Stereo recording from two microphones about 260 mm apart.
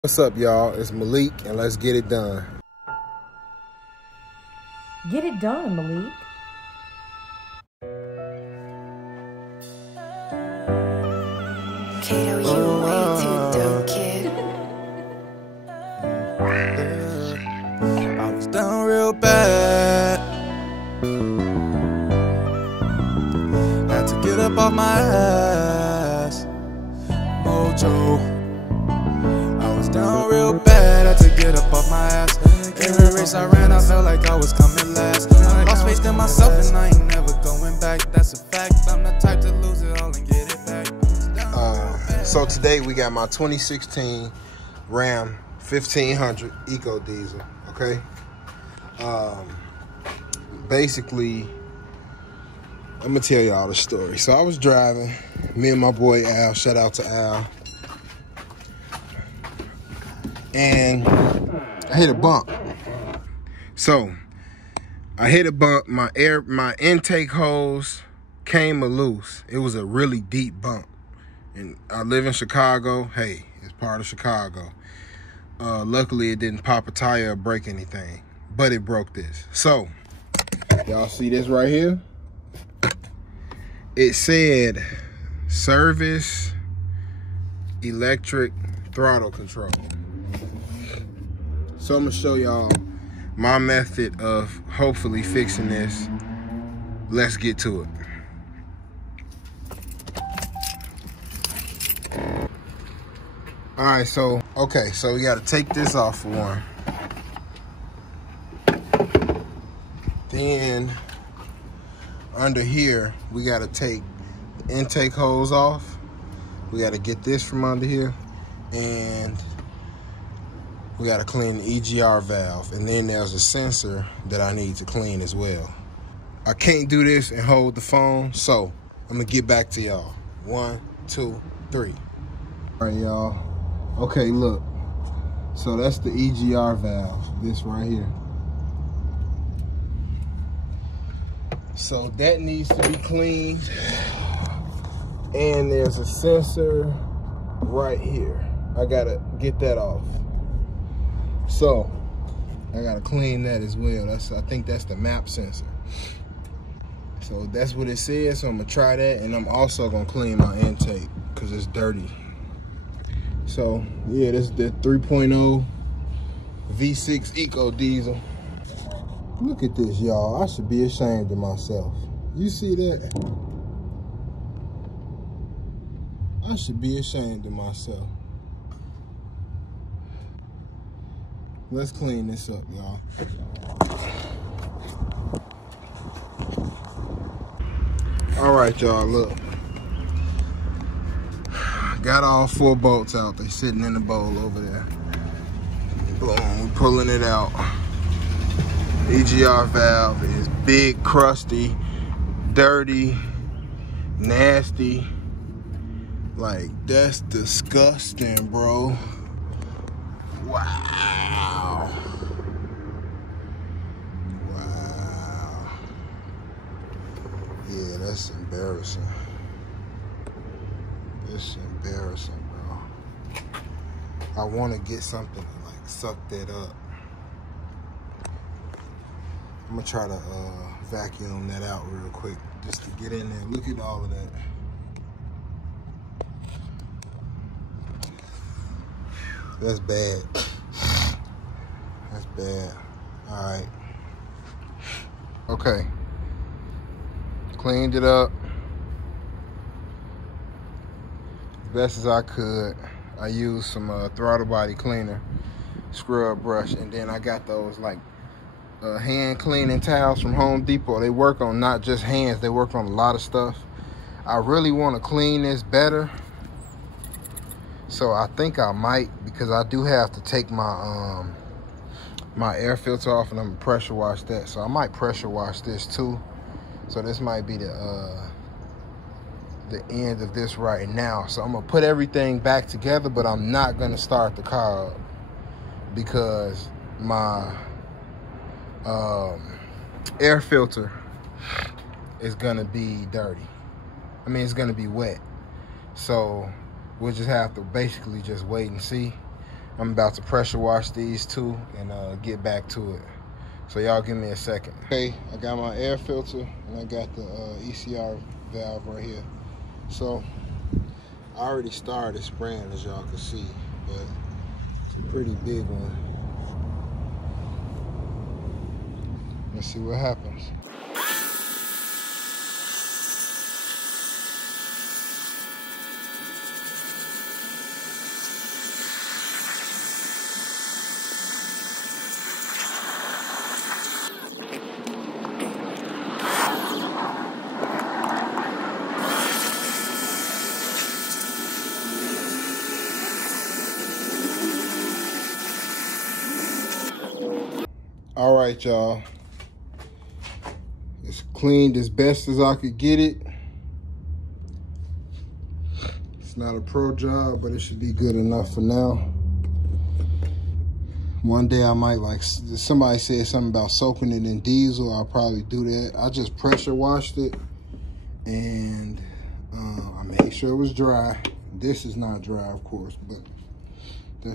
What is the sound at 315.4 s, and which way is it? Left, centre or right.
Speech, centre.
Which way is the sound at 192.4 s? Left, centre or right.
Left.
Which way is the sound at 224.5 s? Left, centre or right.
Centre.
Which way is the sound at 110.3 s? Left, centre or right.
Left.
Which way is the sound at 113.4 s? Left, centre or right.
Centre.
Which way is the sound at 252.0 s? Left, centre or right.
Centre.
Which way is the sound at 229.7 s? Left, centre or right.
Centre.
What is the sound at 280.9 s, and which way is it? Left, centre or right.
A man's voice, centre.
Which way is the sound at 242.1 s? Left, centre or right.
Centre.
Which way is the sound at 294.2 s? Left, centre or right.
Centre.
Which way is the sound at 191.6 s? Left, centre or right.
Centre.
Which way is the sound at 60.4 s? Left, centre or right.
Left.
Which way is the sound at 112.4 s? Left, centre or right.
Left.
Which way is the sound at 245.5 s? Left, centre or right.
Centre.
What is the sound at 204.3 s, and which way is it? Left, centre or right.
Speech, centre.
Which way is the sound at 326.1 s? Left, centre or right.
Centre.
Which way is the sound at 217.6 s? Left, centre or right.
Centre.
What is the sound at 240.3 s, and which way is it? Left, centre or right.
Snort, centre.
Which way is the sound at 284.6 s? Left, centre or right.
Right.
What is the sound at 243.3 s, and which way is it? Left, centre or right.
Speech, centre.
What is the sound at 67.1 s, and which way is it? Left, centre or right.
Speech, centre.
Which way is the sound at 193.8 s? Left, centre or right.
Centre.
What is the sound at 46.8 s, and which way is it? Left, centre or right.
Speech, centre.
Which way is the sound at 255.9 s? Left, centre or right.
Centre.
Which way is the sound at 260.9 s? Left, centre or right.
Centre.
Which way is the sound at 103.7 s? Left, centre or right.
Centre.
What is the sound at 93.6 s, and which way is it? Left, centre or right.
Speech, centre.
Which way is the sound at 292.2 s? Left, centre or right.
Centre.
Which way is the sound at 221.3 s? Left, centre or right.
Centre.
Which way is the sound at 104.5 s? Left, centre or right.
Centre.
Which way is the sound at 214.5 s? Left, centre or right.
Left.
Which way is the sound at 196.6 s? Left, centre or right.
Centre.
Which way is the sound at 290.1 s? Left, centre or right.
Centre.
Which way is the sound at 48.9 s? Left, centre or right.
Centre.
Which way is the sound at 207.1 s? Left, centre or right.
Left.